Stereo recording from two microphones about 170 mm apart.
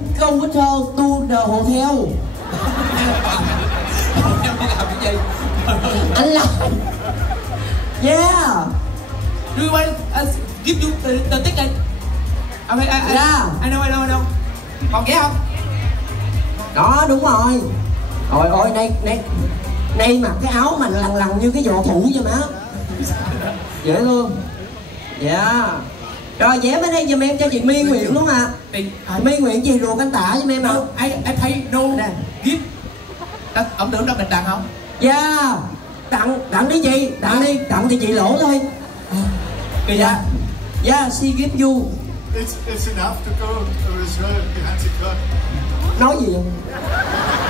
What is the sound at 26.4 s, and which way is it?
A woman's voice, 90° right.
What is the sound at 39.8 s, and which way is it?
Speech, 90° right.